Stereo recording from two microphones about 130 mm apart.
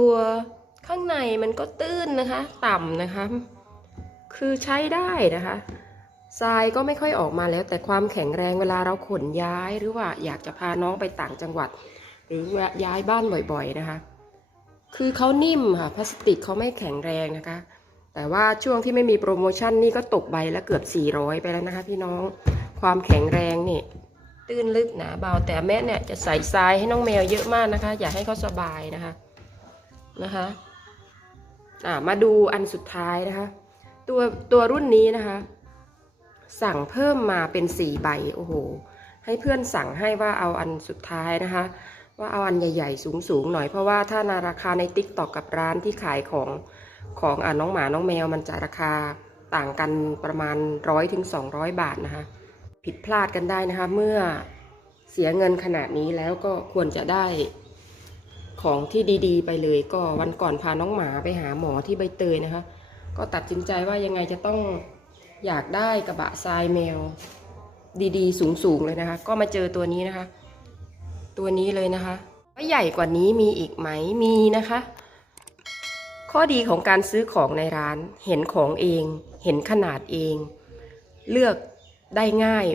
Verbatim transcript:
ตัวข้างในมันก็ตื้นนะคะต่ำนะคะคือใช้ได้นะคะทรายก็ไม่ค่อยออกมาแล้วแต่ความแข็งแรงเวลาเราขนย้ายหรือว่าอยากจะพาน้องไปต่างจังหวัดหรือย้ายบ้านบ่อยๆนะคะคือเขานิ่มค่ะพลาสติกเขาไม่แข็งแรงนะคะแต่ว่าช่วงที่ไม่มีโปรโมชั่นนี่ก็ตกใบแล้วเกือบสี่ร้อยไปแล้วนะคะพี่น้องความแข็งแรงนี่ตื้นลึกหนาเบาแต่แม่เนี่ยจะใส่ทรายให้น้องแมวเยอะมากนะคะอยากให้เขาสบายนะคะนะคะอ่ามาดูอันสุดท้ายนะคะตัวตัวรุ่นนี้นะคะสั่งเพิ่มมาเป็นสี่ใบโอ้โหให้เพื่อนสั่งให้ว่าเอาอันสุดท้ายนะคะว่าเอาอันใหญ่ๆสูงๆหน่อยเพราะว่าถ้าในราคาใน ติ๊กต็อก กับร้านที่ขายของของอ่าน้องหมาน้องแมวมันจะราคาต่างกันประมาณร้อยถึงสองร้อยบาทนะคะผิดพลาดกันได้นะคะเมื่อเสียเงินขนาดนี้แล้วก็ควรจะได้ของที่ดีๆไปเลยก็วันก่อนพาน้องหมาไปหาหมอที่ใบเตยนะคะก็ตัดสินใจว่ายังไงจะต้องอยากได้กระบะทรายแมวดีๆสูงๆเลยนะคะก็มาเจอตัวนี้นะคะตัวนี้เลยนะคะว่าใหญ่กว่านี้มีอีกไหมมีนะคะข้อดีของการซื้อของในร้านเห็นของเองเห็นขนาดเองเลือกได้ง่าย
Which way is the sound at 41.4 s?
15° left (ahead or behind).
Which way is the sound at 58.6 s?
55° left (ahead or behind).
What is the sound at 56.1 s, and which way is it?
Speech, 35° left (ahead or behind).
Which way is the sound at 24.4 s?
Centre (ahead or behind).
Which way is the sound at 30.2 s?
Centre (ahead or behind).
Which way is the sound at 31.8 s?
10° left (ahead or behind).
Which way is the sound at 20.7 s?
15° left (ahead or behind).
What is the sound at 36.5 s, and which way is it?
A woman's voice, 15° left (ahead or behind).